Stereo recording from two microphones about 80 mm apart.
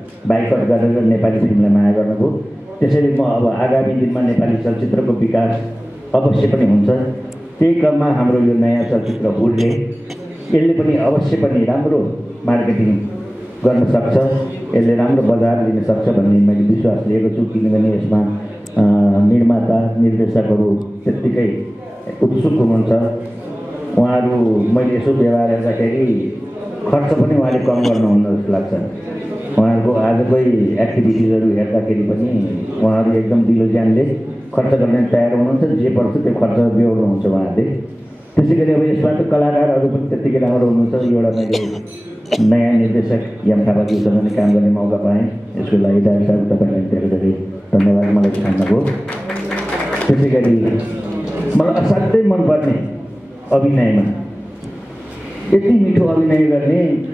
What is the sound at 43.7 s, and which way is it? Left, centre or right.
A man's voice, centre.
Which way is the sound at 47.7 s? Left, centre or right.
Centre.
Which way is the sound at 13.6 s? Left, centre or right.
Centre.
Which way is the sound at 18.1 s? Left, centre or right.
Left.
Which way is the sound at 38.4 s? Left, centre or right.
Centre.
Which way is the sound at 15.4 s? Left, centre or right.
Centre.